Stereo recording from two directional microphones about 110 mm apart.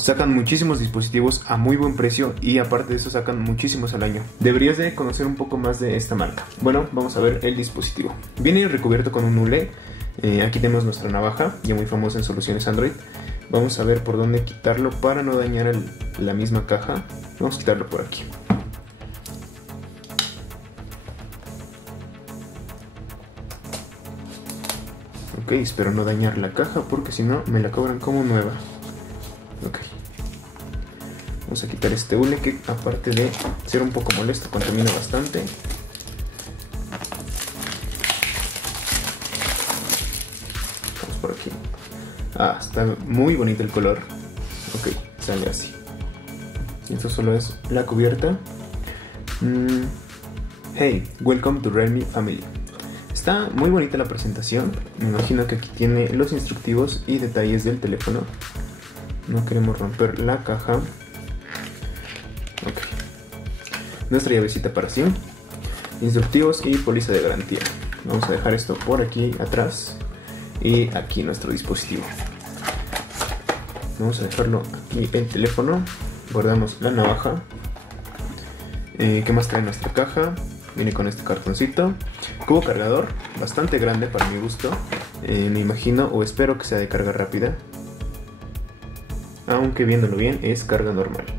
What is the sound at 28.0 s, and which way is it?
Speech, 55° left (ahead or behind).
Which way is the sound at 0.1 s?
20° right (ahead or behind).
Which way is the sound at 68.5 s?
25° left (ahead or behind).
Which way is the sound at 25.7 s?
30° left (ahead or behind).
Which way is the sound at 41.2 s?
40° left (ahead or behind).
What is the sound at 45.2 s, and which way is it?
Speech, 20° left (ahead or behind).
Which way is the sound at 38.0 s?
15° left (ahead or behind).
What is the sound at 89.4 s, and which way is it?
Speech, 25° right (ahead or behind).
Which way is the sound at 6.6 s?
30° left (ahead or behind).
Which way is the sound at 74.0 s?
25° left (ahead or behind).